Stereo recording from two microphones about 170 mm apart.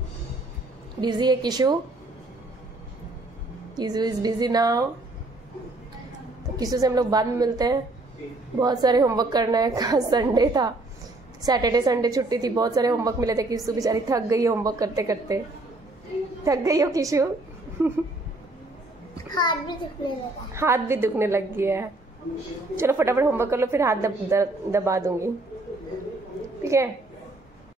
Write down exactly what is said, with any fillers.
Busy है किशु? किशु is busy now. तो किशु से हम लोग बाद में मिलते हैं। बहुत सारे होमवर्क करना है। कल संडे था, सैटरडे संडे छुट्टी थी, बहुत सारे होमवर्क मिले थे। किशु बेचारी थक गई है होमवर्क करते करते। थक गई हो किशु? हाथ भी दुखने लगा। हाथ भी दुखने लग गया है। चलो फटाफट होमवर्क कर लो, फिर हाथ दब, दब, दबा दूंगी, ठीक है।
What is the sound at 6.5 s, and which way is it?
A woman's voice, 20° right (ahead or behind).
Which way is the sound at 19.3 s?
25° left (ahead or behind).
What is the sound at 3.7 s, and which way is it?
A woman's voice, 25° right (ahead or behind).